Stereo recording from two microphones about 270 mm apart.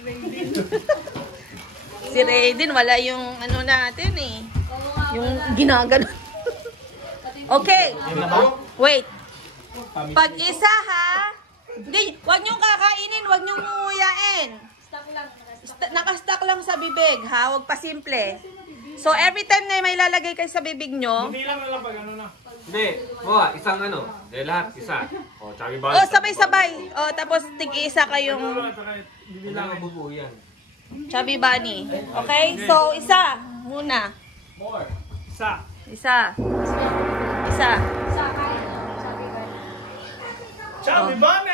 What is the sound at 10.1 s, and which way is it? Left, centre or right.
A woman's voice, centre.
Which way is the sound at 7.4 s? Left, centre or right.
Centre.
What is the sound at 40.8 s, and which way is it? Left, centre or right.
A man's voice, right.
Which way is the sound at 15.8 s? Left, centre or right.
Centre.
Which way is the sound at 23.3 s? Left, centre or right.
Centre.